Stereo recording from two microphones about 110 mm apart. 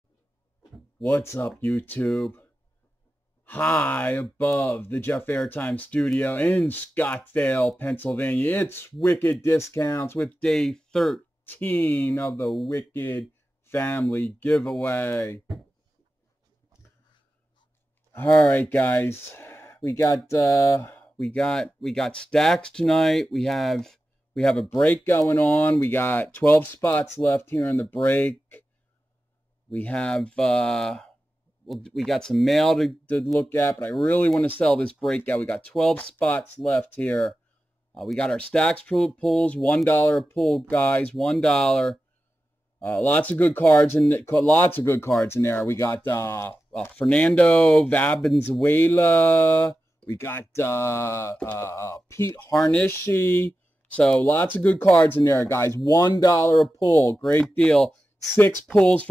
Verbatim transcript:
What's up, YouTube? High above the Jeff Airtime studio in Scottsdale, Pennsylvania, it's Wicked Discounts with day thirteen of the Wicked Family Giveaway. All right, guys, we got uh, we got we got stacks tonight. We have we have a break going on. We got twelve spots left here in the break. We have, uh, we got some mail to, to look at, but I really want to sell this breakout. We got twelve spots left here. Uh, we got our stacks pulls, one dollar a pull, guys, one dollar. Uh, lots of good cards, and lots of good cards in there. We got uh, uh, Fernando Valenzuela. We got uh, uh, Pete Harnishi. So lots of good cards in there, guys. one dollar a pull. Great deal. Six pulls for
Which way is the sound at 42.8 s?
15° left (ahead or behind).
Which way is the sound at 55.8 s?
35° left (ahead or behind).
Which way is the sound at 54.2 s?
20° left (ahead or behind).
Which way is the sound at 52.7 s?
15° left (ahead or behind).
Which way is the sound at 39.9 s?
25° left (ahead or behind).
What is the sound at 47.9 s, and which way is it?
Speech, 15° left (ahead or behind).